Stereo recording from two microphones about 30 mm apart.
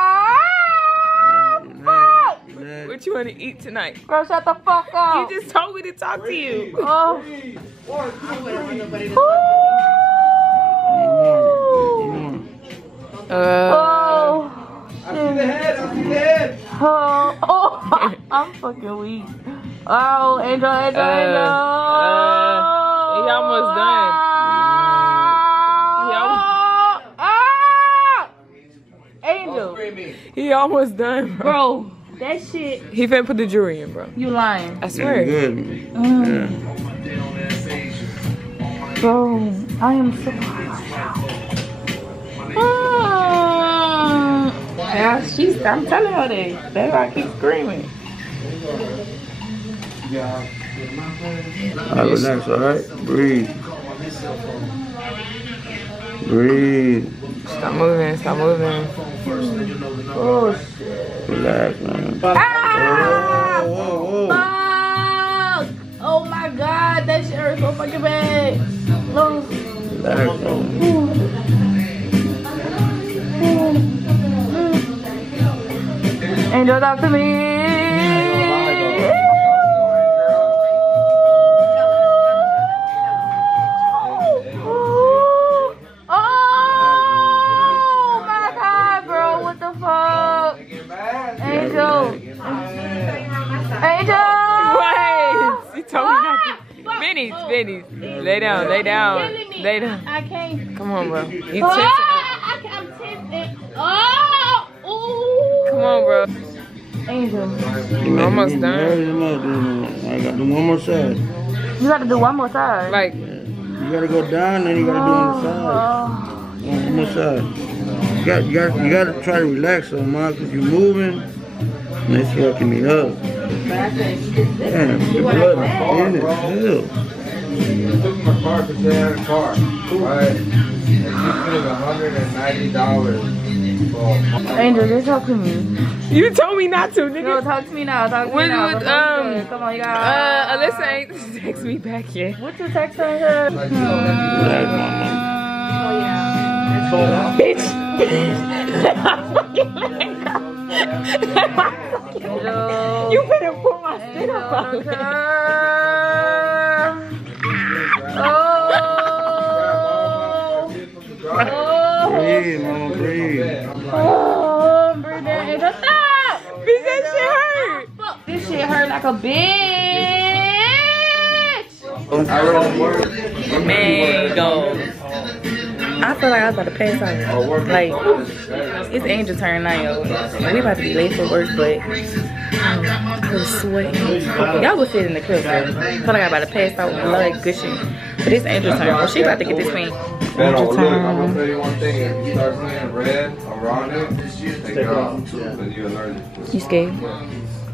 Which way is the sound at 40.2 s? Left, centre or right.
Centre.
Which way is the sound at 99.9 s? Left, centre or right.
Right.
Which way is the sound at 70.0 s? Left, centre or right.
Centre.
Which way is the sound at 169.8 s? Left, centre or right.
Right.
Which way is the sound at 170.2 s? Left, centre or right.
Right.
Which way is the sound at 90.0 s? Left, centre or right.
Centre.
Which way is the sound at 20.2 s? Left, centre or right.
Right.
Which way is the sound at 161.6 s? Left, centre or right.
Right.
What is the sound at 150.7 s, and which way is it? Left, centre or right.
A woman's voice, right.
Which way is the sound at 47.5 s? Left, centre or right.
Centre.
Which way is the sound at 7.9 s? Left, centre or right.
Centre.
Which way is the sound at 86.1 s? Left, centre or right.
Right.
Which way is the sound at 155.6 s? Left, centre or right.
Centre.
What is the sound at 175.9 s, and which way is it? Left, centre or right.
Music, centre.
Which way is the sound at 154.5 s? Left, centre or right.
Right.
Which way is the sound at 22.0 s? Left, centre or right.
Centre.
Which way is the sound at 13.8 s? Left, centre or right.
Right.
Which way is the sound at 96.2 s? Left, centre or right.
Right.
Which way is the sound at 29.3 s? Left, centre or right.
Right.